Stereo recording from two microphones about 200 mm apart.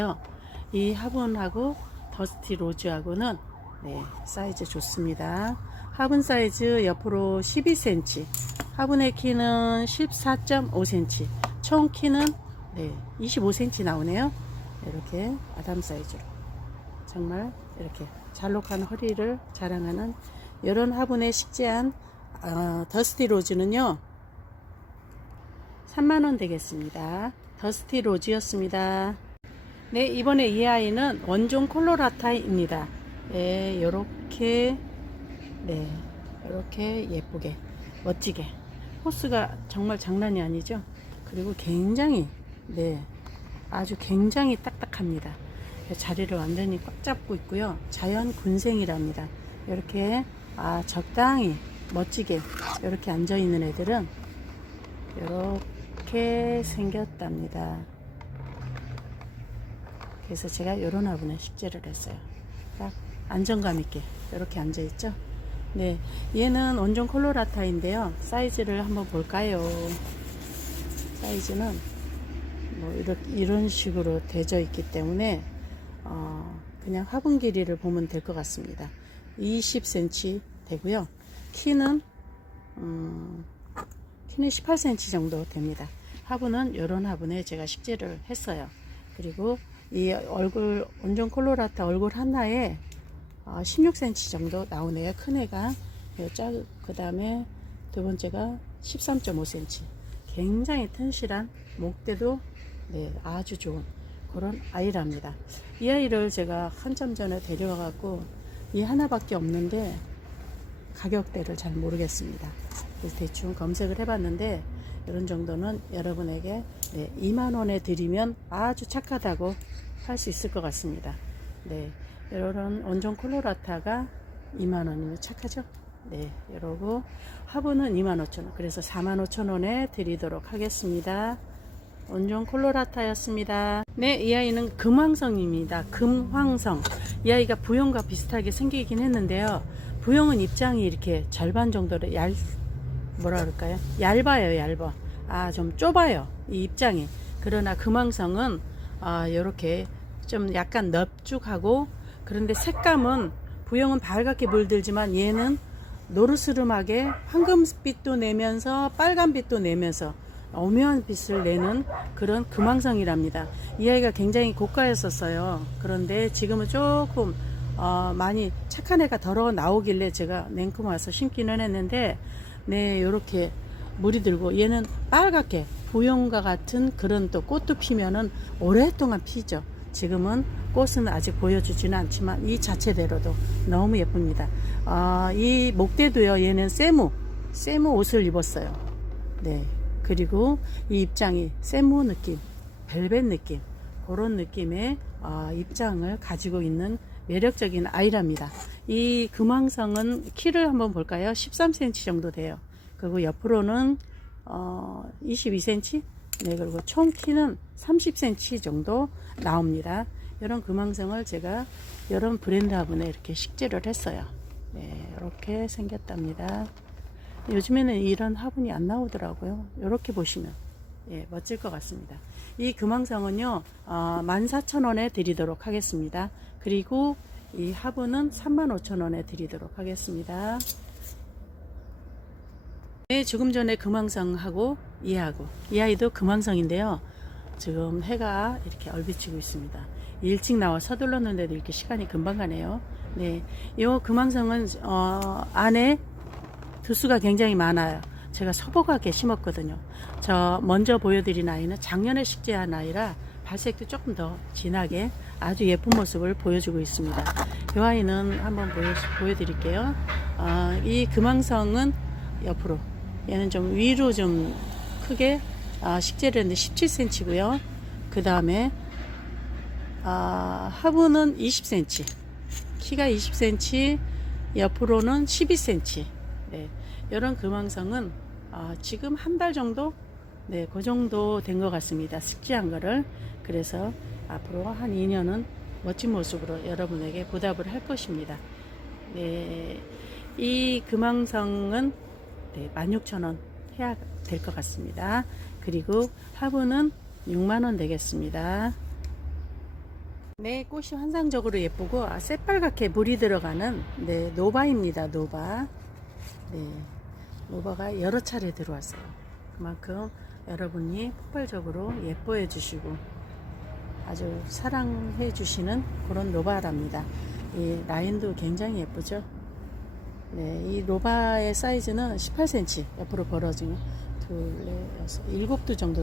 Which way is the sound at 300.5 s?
5° left (ahead or behind).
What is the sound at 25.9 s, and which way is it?
A woman's voice, 10° left (ahead or behind).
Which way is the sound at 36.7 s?
20° left (ahead or behind).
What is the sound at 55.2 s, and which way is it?
Speech, 5° left (ahead or behind).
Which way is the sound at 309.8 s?
10° left (ahead or behind).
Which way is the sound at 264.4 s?
30° right (ahead or behind).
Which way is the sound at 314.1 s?
15° left (ahead or behind).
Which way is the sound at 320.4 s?
15° left (ahead or behind).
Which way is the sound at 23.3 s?
20° left (ahead or behind).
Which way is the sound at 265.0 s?
5° right (ahead or behind).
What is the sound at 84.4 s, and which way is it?
Speech, 15° left (ahead or behind).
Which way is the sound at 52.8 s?
15° left (ahead or behind).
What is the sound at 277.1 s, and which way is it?
Speech, centre (ahead or behind).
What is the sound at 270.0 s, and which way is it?
Speech, 5° right (ahead or behind).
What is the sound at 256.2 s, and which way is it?
Speech, 10° left (ahead or behind).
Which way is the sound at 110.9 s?
15° left (ahead or behind).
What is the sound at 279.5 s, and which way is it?
Speech, 5° left (ahead or behind).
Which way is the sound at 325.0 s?
20° left (ahead or behind).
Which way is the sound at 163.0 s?
10° left (ahead or behind).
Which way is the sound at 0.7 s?
5° left (ahead or behind).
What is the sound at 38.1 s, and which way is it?
A woman's voice, 10° left (ahead or behind).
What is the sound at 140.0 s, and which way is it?
A woman's voice, 10° left (ahead or behind).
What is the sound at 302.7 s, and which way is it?
Speech, 10° left (ahead or behind).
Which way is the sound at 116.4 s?
15° left (ahead or behind).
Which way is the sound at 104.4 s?
15° left (ahead or behind).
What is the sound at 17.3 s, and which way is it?
Speech, 10° left (ahead or behind).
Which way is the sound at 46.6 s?
10° left (ahead or behind).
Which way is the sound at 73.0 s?
15° left (ahead or behind).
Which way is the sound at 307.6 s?
20° left (ahead or behind).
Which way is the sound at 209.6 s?
10° left (ahead or behind).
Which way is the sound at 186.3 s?
15° left (ahead or behind).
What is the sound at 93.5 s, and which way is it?
A woman's voice, 15° left (ahead or behind).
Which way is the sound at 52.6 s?
Centre (ahead or behind).